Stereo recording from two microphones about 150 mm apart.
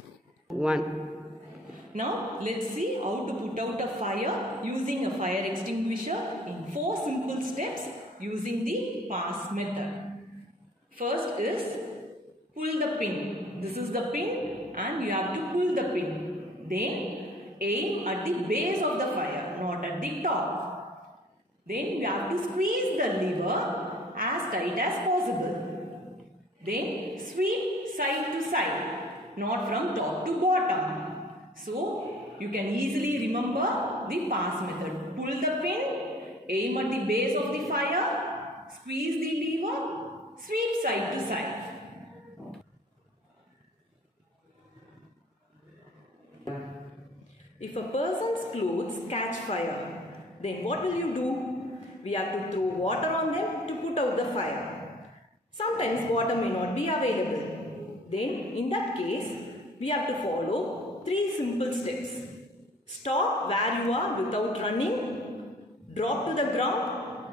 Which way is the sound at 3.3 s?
65° right (ahead or behind).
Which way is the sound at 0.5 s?
5° right (ahead or behind).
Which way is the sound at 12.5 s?
75° right (ahead or behind).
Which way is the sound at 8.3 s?
70° right (ahead or behind).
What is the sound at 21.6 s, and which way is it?
A woman's voice, 65° right (ahead or behind).